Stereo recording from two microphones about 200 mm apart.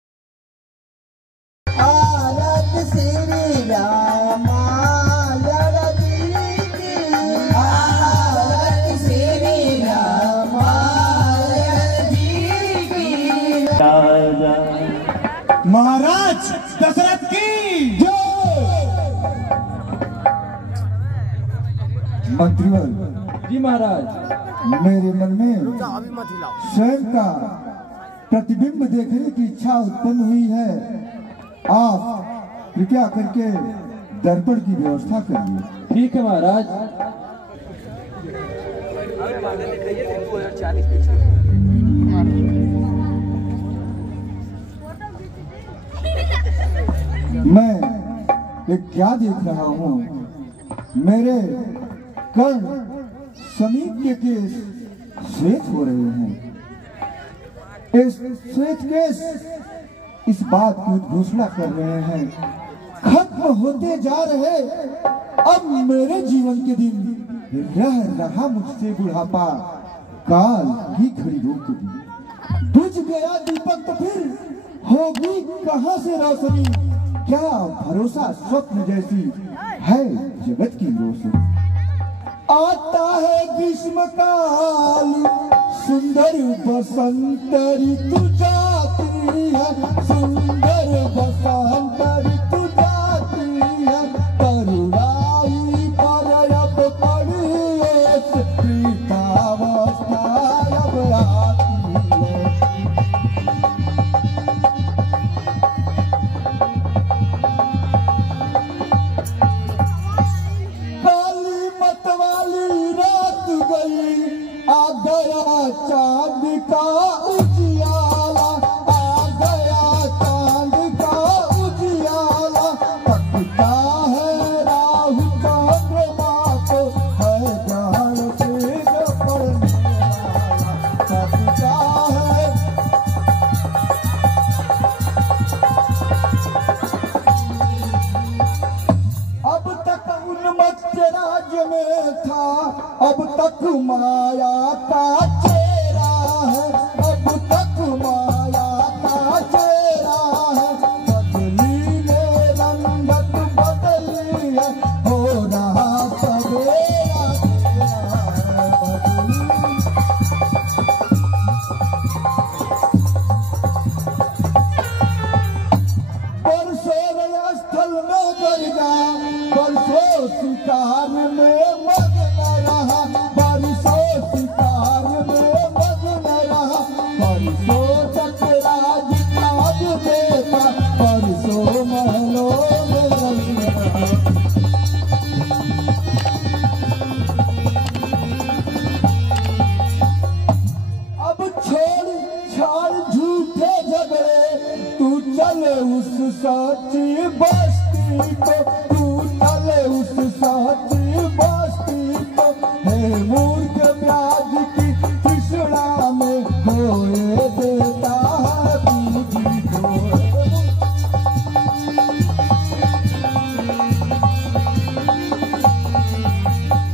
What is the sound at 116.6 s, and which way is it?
Music, 30° left (ahead or behind).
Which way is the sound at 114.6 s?
30° left (ahead or behind).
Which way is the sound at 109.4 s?
35° left (ahead or behind).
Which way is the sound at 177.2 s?
35° left (ahead or behind).